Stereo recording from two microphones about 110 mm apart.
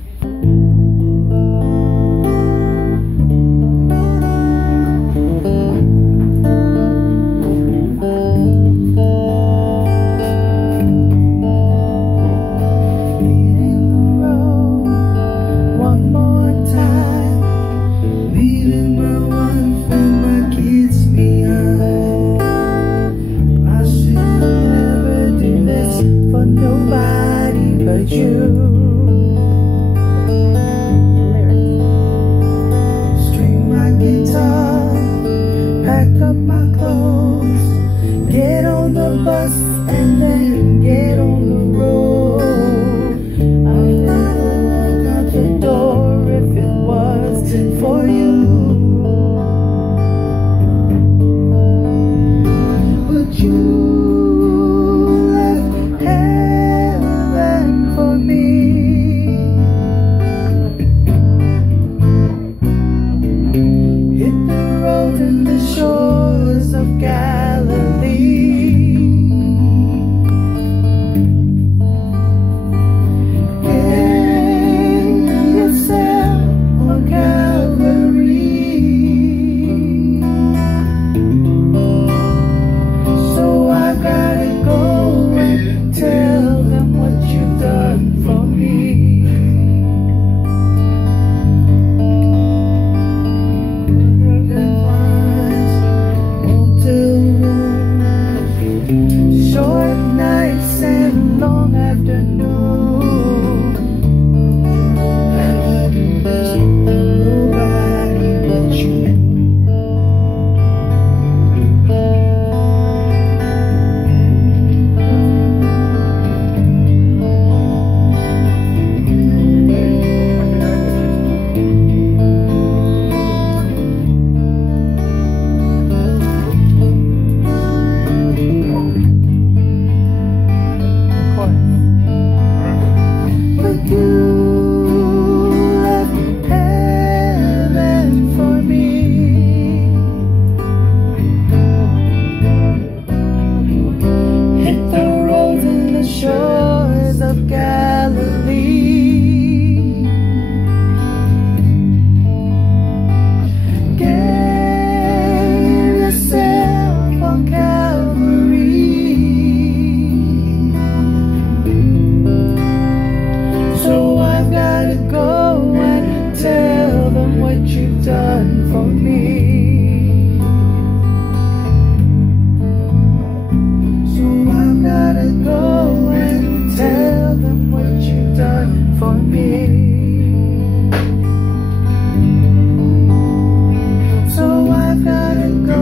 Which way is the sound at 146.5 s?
45° right (ahead or behind).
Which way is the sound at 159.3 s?
15° right (ahead or behind).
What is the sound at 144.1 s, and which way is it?
Music, 10° left (ahead or behind).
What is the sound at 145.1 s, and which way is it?
Music, 75° right (ahead or behind).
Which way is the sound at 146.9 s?
25° right (ahead or behind).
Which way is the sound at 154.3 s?
15° right (ahead or behind).